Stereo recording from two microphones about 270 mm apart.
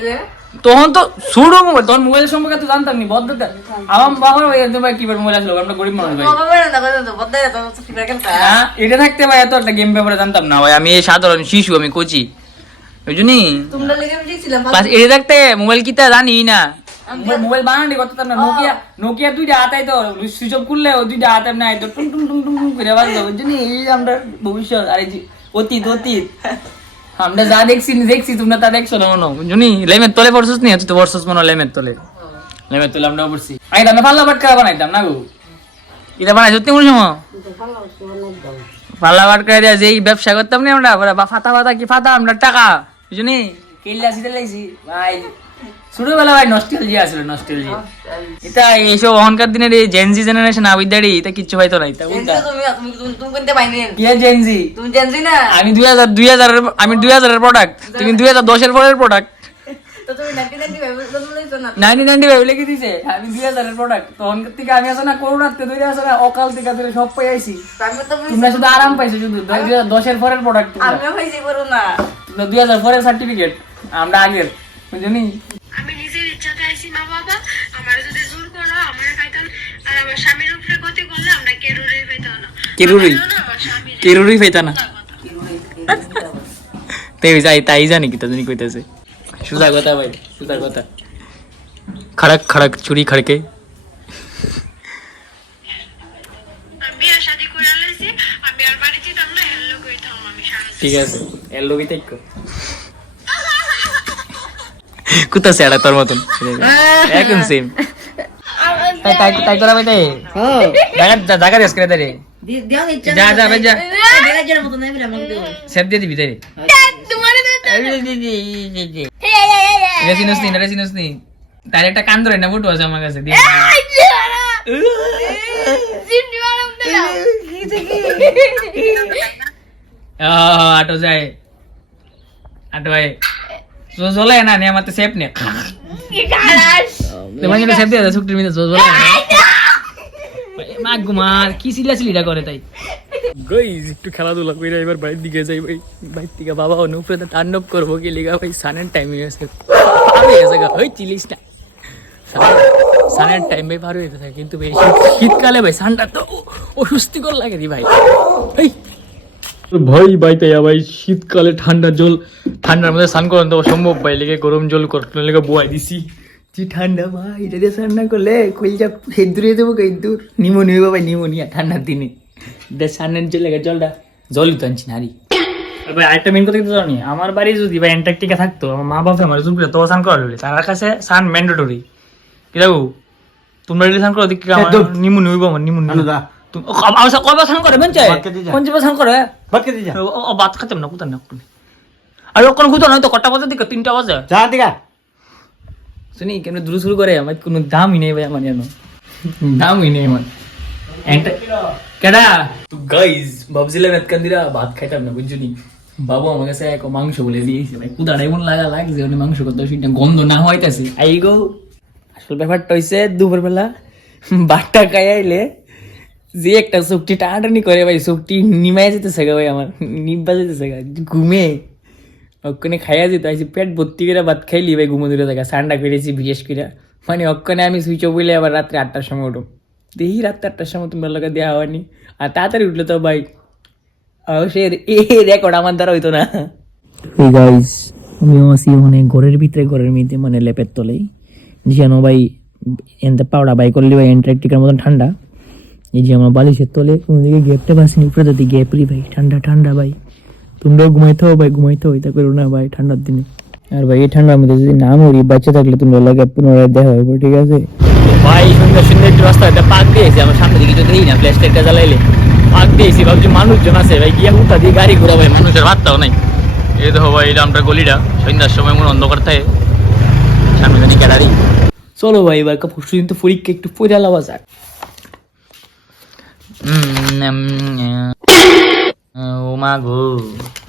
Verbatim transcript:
তখন তো ছোট মোবাইল, তখন মোবাইল সম্পর্কে তো জানতাম নি। বদ্ধ আমার বাবার ভাই কিপ্যাড মোবাইল আসলো, আমরা গরিব মানুষ ভাই। এটা থাকতে ভাই এত একটা গেম ব্যাপারে জানতাম না ভাই, আমি সাধারণ শিশু, আমি কোচি, বুঝলি? এটা থাকতে মোবাইল কিতা জানি না, মোবাইল বানানি করতাম না। নোকিয়া নোকিয়া দুইটা হাতাই তো সুইচ অফ করলে ওই দুইটা হাতে না তো টুম টুম টুম টুম করে বাজতো, বুঝলি? এই আমরা ভবিষ্যৎ আর অতীত অতীত আমরা যা দেখছি দেখছি তোমরা তা দেখছো না মনে, বুঝলি? লেমের তলে পড়ছিস নি, তুই তো পড়ছিস মনে লেমের তলে, লেমের তলে আমরা পড়ছি। আগে আমরা পাল্লা বাটকা বানাইতাম না গো, এটা বানাই সত্যি কোন সময় পাল্লা বাটকা দিয়ে যেই ব্যবসা করতাম না আমরা, বা ফাতা ফাতা কি ফাতা আমরা টাকা, বুঝলি? কেল্লা সিতে লাগছি ভাই, ছোটবেলা ভাই নস্টালজিয়া আসলে নস্টালজিয়া। এটা এইসব অহংকার দিনের এই জেনজি জেনারেশন আবিদারি এটা কিচ্ছু পাইতো না। এটা বুঝতা তুমি তুমি তুমি কোনতে পাইনি কি জেনজি? তুমি জেনজি না, আমি দুই হাজার দুই হাজার আমি দুই হাজার এর প্রোডাক্ট, তুমি দুই হাজার দশ এর পরের প্রোডাক্ট। তো তুমি নাইনটি নাইনটি ভাবে না, নাইনটি নাইনটি ভাবে লিখে দিছে, আমি দুই হাজার এর প্রোডাক্ট। তখন থেকে আমি আছে না করোনাতে ধরে আছে না, অকাল থেকে ধরে সব পাই আইছি। তোমরা শুধু আরাম পাইছো, শুধু দুই হাজার দশ এর পরের প্রোডাক্ট। আমিও পাইছি করোনা, তো দুই হাজার পরের সার্টিফিকেট আমরা আগের, বুঝনি? আমি নিজের ইচ্ছাতে আইছি মা বাবা, আমার যদি জোর করো আমার পাইতাম, আর আমার স্বামীর উপরে গতি করলে আমরা কেরুরি পাইতাম না। কেরুরি কেরুরি পাইতাম না, তেই যাই তাই জানি কি তুমি কইতাছে। সুজা কথা ভাই, সুজা কথা। খড়ক খড়ক চুরি খড়কে বিয়া শাদি করে লাইছি, আমি আর বাড়ি যেতাম না, হ্যালো কইতাম আমি সারা। ঠিক আছে, হ্যালো কি তাই কর কুতা সেড়া তোর মতন একদম সেম। তাই তাই তাই করা ভাই, তাই হ্যাঁ জায়গা জায়গা দেশ করে দে, দিও ইচ্ছা যা যা ভাই যা, জায়গা জের মতন নাই ফির আমাকে দিও, সেভ দিয়ে দিবি তাই তোমারে দে জি জি জি জি রেসিনস নি রেসিনস নি, তার একটা কান ধরে না ফটো আছে আমার কাছে, দিয়ে জিম দিওয়ালাম দাও কি থেকে আ আটো যায় আটো ভাই जो जोला है ना ने मत सेफ ने की गालास ते माने सेफ दे सुक्टर में जो जोला मा गुमार की सिला सिलिडा करे ताई गाइस একটু খেলাধুলা কইরা এবার বাইরে দিকে যাই ভাই। বাইরে থেকে বাবা অনু উপরে টান্ডব করব কি লিগা ভাই, সানের টাইম হইছে পাবে এসে গা হই চিলিস না, সানের টাইম ভাই পার হইতে থাকে, কিন্তু ভাই শীতকালে ভাই সানটা তো অস্বস্তিকর লাগে রে ভাই। এই ভাই বাইতে ভাই শীতকালে ঠান্ডা জল, ঠান্ডার মধ্যে স্নান করেন তো সম্ভব ভাই, লেগে গরম জল করতে লেগে বয়াই দিছি। যে ঠান্ডা ভাই, এটা দিয়ে স্নান না করলে কইলটা হেদুরে দেবো, কিন্তু নিমোনিয়া হইব ভাই, নিমোনিয়া ঠান্ডার দিনে। স্নানের জল লেগে জলটা জলই তো আনছি নারী ভাই। আরেকটা মেন কথা কিন্তু জানি, আমার বাড়ি যদি ভাই অ্যান্টার্কটিকা থাকতো, আমার মা বাবা আমার জুম তো স্নান করা হলে তার কাছে স্নান ম্যান্ডেটরি। কি যাবো তোমরা স্নান করো দেখি আমার নিমোনিয়া হইব, আমার নিমোনিয়া तुम अब कब स्नान करे मन चाहे कौन जी स्नान करे बात कर दीजिए ओ बात खत्म ना कुछ ना अरे कोन कुछ ना तो कटा बजे दिख तीनटा बजे जा दिखा सुनी केने दूर शुरू करे हम कोनो दाम ही नहीं भाई मन यानो दाम ही नहीं मन एंट केडा तो गाइस बाबजिला में कंदिरा भात खाইতাম না বুঝুনি বাবু আমার কাছে এক মাংস বলে দিয়েছে ভাই, কুদাড়াই মন লাগা লাগছে ওনে মাংস কত সিটা গন্ধ না হইতাছে। আই গো আসল ব্যাপারটা হইছে দুপুর বেলা বাটটা খাই আইলে যে একটা চুক্তি টানাটানি করে ভাই, চুক্তি নিমাই যেতেছে ভাই, আমার নিবা যেতেছে ঘুমে ওখানে খাইয়া যেতে আইসি, পেট ভর্তি করে ভাত খাইলি ভাই, ঘুমো দূরে থাকা ঠান্ডা করেছি বিশেষ করে, মানে ওখানে আমি সুইচ অফ হইলে আবার রাত্রে আটটার সময় উঠো, দেখি রাত্রে আটটার সময় তোমার লোকে দেওয়া হয়নি, আর তাড়াতাড়ি উঠলো তো ভাই অবশ্যই এই রেকর্ড আমার দ্বারা হইতো না। গাইস আমি আসি মানে ঘরের ভিতরে, ঘরের মধ্যে মানে লেপের তলেই যেন ভাই এনতে পাউডা বাই করলি ভাই অ্যান্টার্কটিকার মতন ঠান্ডা। এই যে আমার বালিশের তলে কোনদিকে গ্যাপটা বাসনি, উপরে যদি গ্যাপরি ভাই ঠান্ডা ঠান্ডা ভাই, তোমরাও ঘুমাইতে হবে ভাই, ঘুমাইতে হবে, তা করো না ভাই ঠান্ডার দিনে। আর ভাই এই ঠান্ডার মধ্যে যদি না মরি বাচ্চা থাকলে তোমরা লাগে পুনরায় দেখা হবে, ঠিক আছে ভাই? সুন্দর সুন্দর একটু রাস্তাটা পাক দিয়েছি, আমার সামনে দিকে তো দেখি না ফ্ল্যাশ লাইটটা জ্বালাইলে পাক দিয়েছি, ভাবছি মানুষজন আছে ভাই, গিয়া হুটা দিয়ে গাড়ি ঘোরা ভাই, মানুষের ভাতটাও নাই। এই দেখো ভাই এটা আমরা গলিটা সন্ধ্যার সময় মনে অন্ধকার থাকে, সামনে জানি গাড়ি। চলো ভাই এবার পরশু দিন তো পরীক্ষা, একটু পড়ে লাওয়া যাক। ও মা গো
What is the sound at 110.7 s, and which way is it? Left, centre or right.
Snicker, left.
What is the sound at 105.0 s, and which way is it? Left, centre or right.
Speech, centre.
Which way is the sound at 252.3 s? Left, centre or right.
Right.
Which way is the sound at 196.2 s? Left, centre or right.
Centre.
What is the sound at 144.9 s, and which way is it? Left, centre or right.
Speech, centre.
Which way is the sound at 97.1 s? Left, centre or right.
Centre.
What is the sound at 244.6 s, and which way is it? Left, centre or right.
Speech, centre.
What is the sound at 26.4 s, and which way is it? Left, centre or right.
A woman's voice, centre.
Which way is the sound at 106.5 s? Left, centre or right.
Left.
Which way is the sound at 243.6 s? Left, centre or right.
Right.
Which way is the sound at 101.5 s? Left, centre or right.
Centre.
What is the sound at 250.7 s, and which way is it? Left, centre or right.
Speech, right.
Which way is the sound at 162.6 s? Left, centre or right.
Centre.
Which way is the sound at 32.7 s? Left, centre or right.
Left.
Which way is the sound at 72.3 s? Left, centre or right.
Centre.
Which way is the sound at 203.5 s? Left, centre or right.
Left.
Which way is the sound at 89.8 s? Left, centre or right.
Centre.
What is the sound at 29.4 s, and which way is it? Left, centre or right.
Speech, centre.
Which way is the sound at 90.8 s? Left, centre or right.
Left.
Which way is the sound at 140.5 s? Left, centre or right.
Centre.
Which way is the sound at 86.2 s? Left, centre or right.
Centre.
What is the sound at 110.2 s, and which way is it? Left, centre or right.
Speech, centre.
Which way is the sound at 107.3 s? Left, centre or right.
Centre.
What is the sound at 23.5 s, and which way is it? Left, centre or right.
A woman's voice, centre.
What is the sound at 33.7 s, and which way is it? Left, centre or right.
A woman's voice, centre.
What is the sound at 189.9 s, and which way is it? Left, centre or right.
Speech, centre.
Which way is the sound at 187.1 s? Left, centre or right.
Centre.